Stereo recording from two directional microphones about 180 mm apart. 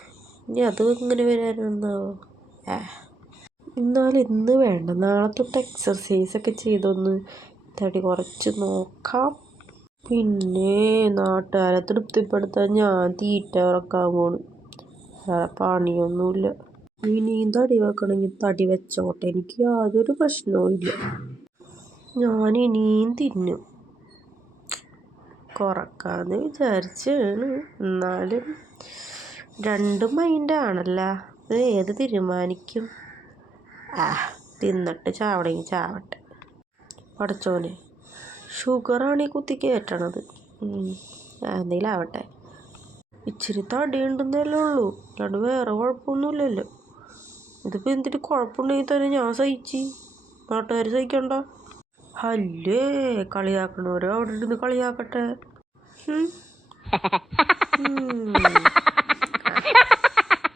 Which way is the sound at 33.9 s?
15° right (ahead or behind).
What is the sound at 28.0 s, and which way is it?
Speech, 20° right (ahead or behind).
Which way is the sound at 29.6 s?
15° right (ahead or behind).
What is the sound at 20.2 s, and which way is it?
Speech, 10° right (ahead or behind).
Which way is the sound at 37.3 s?
15° right (ahead or behind).